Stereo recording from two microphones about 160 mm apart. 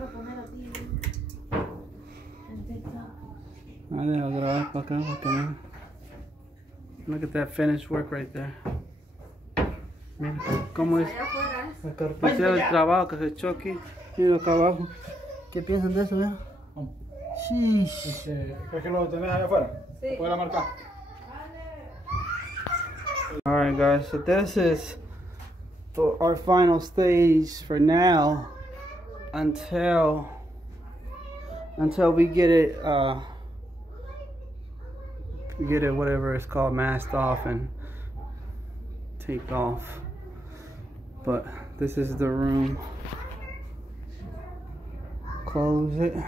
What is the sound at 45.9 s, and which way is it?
Speech, 45° right (ahead or behind).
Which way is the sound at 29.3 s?
5° right (ahead or behind).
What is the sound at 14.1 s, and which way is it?
Speech, 25° right (ahead or behind).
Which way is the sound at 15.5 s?
25° right (ahead or behind).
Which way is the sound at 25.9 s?
20° right (ahead or behind).